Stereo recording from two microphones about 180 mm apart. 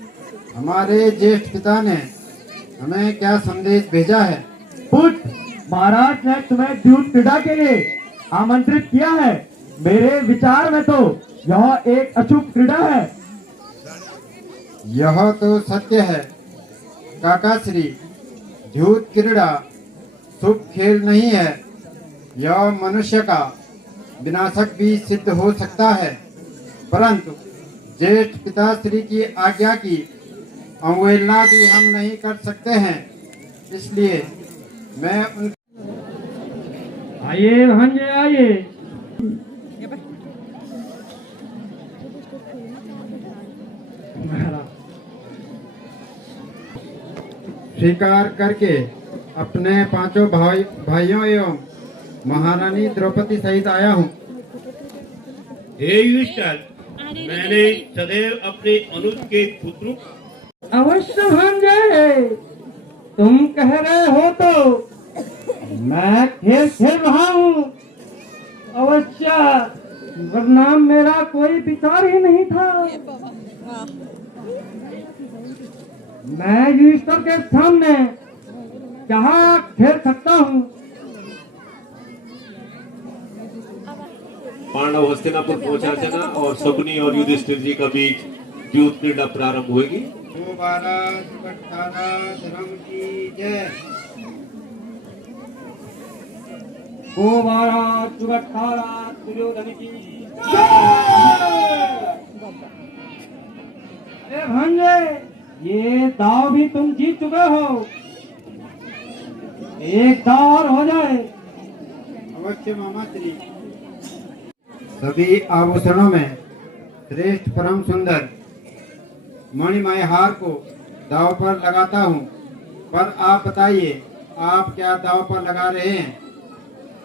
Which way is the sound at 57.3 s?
60° left (ahead or behind).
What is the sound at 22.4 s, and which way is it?
Speech, 30° left (ahead or behind).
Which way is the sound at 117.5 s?
50° left (ahead or behind).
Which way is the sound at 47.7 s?
70° left (ahead or behind).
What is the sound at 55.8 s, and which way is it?
A man's voice, 65° left (ahead or behind).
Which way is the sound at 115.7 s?
65° left (ahead or behind).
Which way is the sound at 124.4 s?
75° left (ahead or behind).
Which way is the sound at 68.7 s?
40° left (ahead or behind).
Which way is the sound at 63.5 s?
60° left (ahead or behind).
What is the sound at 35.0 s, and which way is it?
Speech, 30° left (ahead or behind).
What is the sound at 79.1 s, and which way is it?
A man's voice, 55° left (ahead or behind).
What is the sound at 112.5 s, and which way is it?
Speech, 35° left (ahead or behind).